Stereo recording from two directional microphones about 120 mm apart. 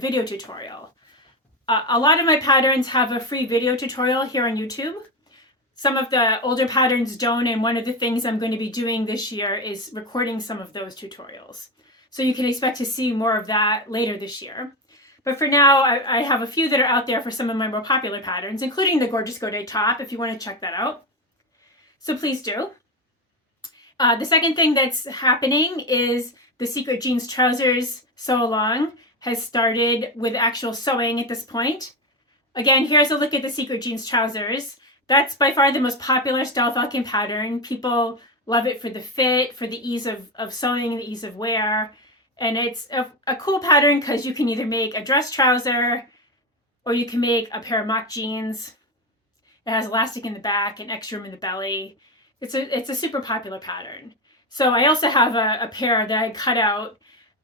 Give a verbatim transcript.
video tutorial. Uh, a lot of my patterns have a free video tutorial here on YouTube. Some of the older patterns don't, and one of the things I'm going to be doing this year is recording some of those tutorials. So you can expect to see more of that later this year. But for now, I, I have a few that are out there for some of my more popular patterns, including the Gorgeous Godet top, if you want to check that out. So please do. Uh, the second thing that's happening is the Secret Jeans Trousers Sew Along has started with actual sewing at this point. Again, here's a look at the Secret Jeans Trousers. That's by far the most popular Style Falcon pattern. People love it for the fit, for the ease of, of sewing, the ease of wear. And it's a, a cool pattern because you can either make a dress trouser or you can make a pair of mock jeans. It has elastic in the back and extra room in the belly. It's a, it's a super popular pattern. So I also have a, a pair that I cut out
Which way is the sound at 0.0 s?
35° left (ahead or behind).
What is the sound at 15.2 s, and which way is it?
Speech, 25° left (ahead or behind).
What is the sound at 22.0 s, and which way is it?
A woman's voice, 30° left (ahead or behind).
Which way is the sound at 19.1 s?
30° left (ahead or behind).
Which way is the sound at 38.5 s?
35° left (ahead or behind).